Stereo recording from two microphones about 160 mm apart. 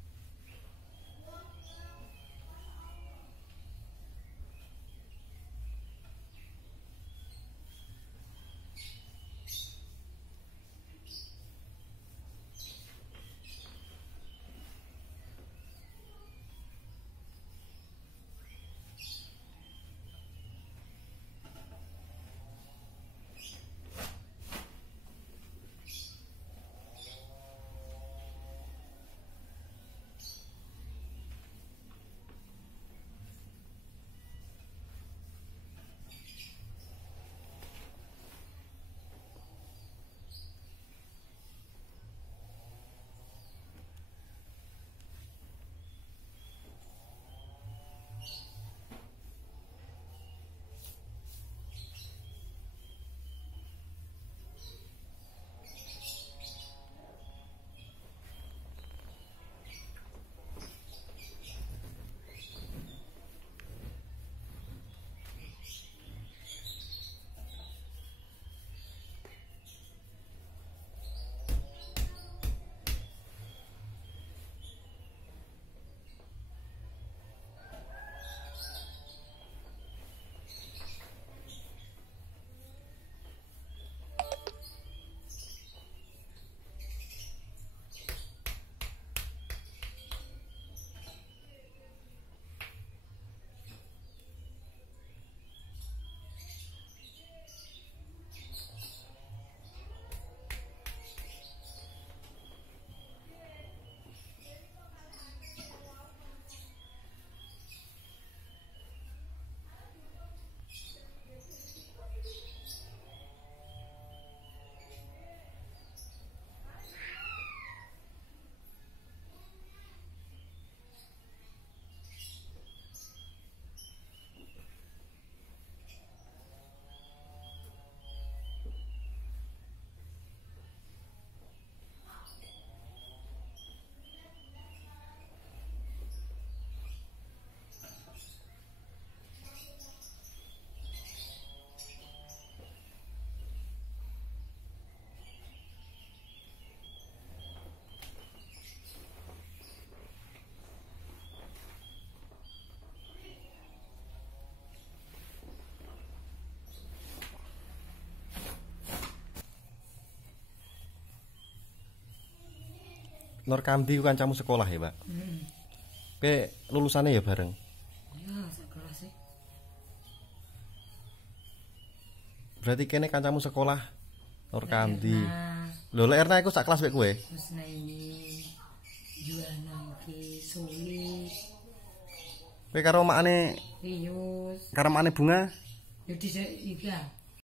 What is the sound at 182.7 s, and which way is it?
Speech, 25° left (ahead or behind).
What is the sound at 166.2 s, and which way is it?
A man's voice, 35° left (ahead or behind).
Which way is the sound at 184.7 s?
15° left (ahead or behind).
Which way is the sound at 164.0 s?
35° left (ahead or behind).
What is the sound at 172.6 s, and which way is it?
A man's voice, 30° left (ahead or behind).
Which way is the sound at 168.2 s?
10° left (ahead or behind).